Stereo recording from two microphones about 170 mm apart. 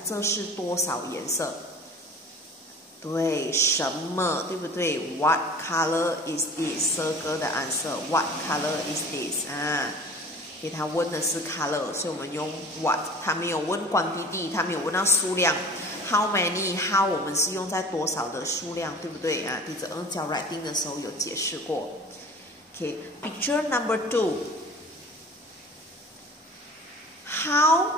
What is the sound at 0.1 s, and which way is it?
Speech, 15° left (ahead or behind).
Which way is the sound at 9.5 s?
15° left (ahead or behind).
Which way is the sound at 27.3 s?
15° left (ahead or behind).